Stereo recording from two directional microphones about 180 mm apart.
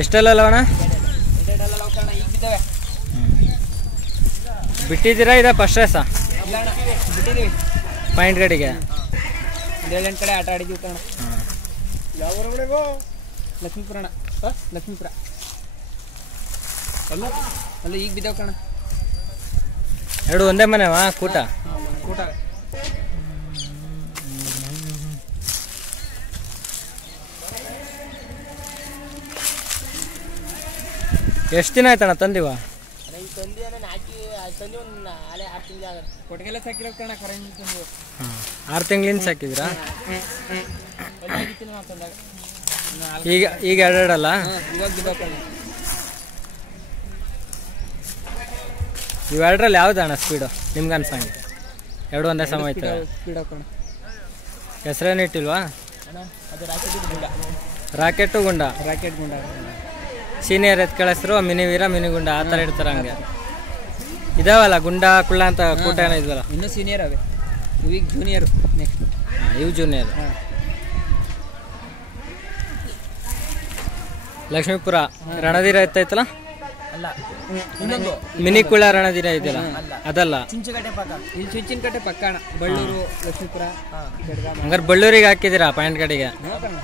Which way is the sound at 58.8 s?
60° left (ahead or behind).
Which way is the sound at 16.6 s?
15° left (ahead or behind).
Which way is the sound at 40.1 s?
40° left (ahead or behind).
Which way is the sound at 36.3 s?
45° left (ahead or behind).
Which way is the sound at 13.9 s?
50° left (ahead or behind).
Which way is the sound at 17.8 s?
50° left (ahead or behind).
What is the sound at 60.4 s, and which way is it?
Speech, centre (ahead or behind).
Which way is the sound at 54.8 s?
5° right (ahead or behind).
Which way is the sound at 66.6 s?
55° left (ahead or behind).